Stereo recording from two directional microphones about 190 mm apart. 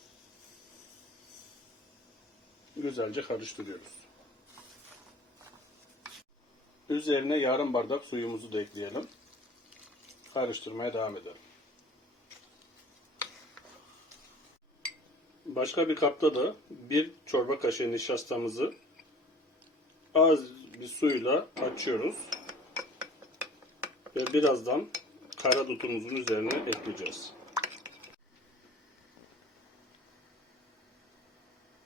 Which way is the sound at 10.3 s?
20° left (ahead or behind).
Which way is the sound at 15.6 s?
15° left (ahead or behind).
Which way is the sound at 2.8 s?
25° left (ahead or behind).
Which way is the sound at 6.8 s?
20° left (ahead or behind).